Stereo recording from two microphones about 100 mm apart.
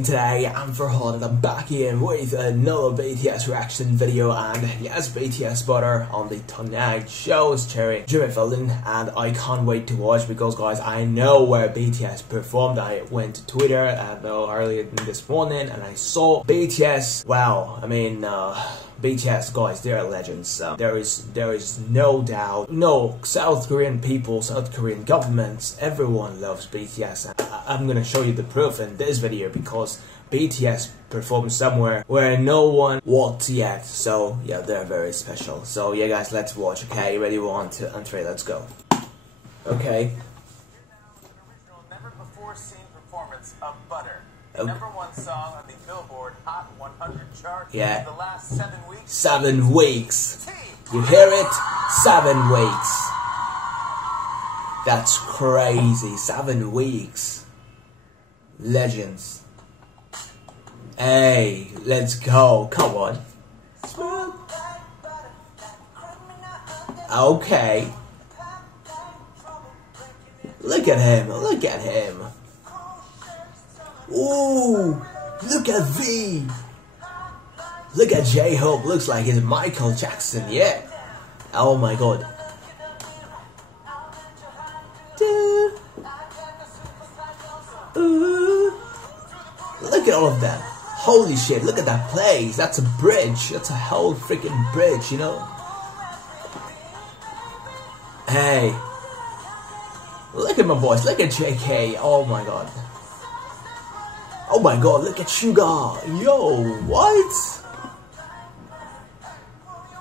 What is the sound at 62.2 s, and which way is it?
Speech, 50° right (ahead or behind).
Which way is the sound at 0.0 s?
40° right (ahead or behind).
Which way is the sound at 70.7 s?
35° right (ahead or behind).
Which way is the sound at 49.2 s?
40° right (ahead or behind).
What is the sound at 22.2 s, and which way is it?
Speech, 35° right (ahead or behind).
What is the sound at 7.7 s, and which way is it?
Speech, 45° right (ahead or behind).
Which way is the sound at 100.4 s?
40° right (ahead or behind).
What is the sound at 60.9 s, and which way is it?
Speech, 40° right (ahead or behind).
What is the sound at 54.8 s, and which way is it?
Speech, 40° right (ahead or behind).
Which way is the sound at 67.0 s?
35° right (ahead or behind).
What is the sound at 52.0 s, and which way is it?
Speech, 35° right (ahead or behind).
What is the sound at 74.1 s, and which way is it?
Speech, 35° right (ahead or behind).